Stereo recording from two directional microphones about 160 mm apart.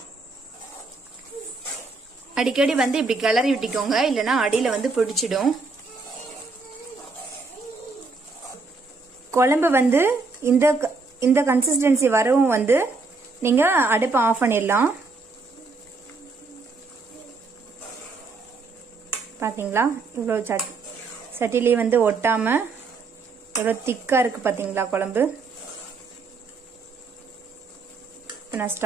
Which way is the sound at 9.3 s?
15° right (ahead or behind).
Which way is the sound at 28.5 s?
15° right (ahead or behind).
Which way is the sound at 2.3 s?
5° right (ahead or behind).